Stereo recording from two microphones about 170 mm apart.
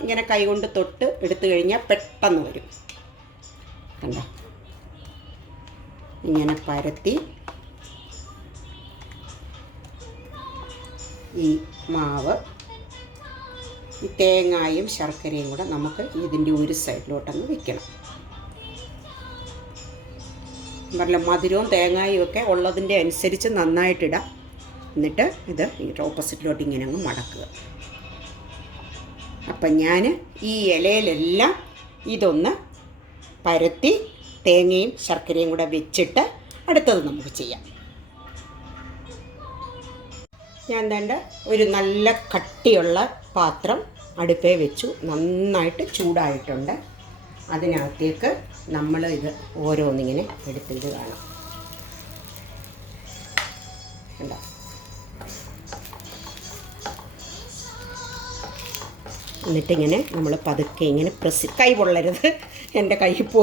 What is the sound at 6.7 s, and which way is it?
Speech, 55° right (ahead or behind).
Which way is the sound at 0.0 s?
55° right (ahead or behind).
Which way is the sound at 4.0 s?
60° right (ahead or behind).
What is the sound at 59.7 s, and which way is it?
Speech, 40° right (ahead or behind).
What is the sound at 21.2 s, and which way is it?
Speech, 60° right (ahead or behind).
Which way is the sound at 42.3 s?
30° right (ahead or behind).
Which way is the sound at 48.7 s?
60° right (ahead or behind).